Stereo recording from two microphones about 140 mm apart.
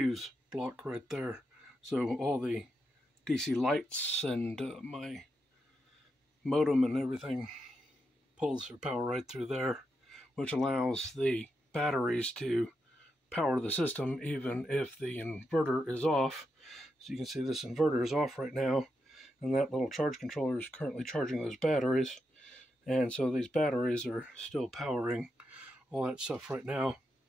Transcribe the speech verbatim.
fuse block right there. So all the D C lights and uh, my modem and everything pulls their power right through there, which allows the batteries to power the system even if the inverter is off. So you can see this inverter is off right now, and that little charge controller is currently charging those batteries, and so these batteries are still powering all that stuff right now.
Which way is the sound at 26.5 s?
10° right (ahead or behind).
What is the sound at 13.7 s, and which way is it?
Speech, 10° left (ahead or behind).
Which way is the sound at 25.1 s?
5° right (ahead or behind).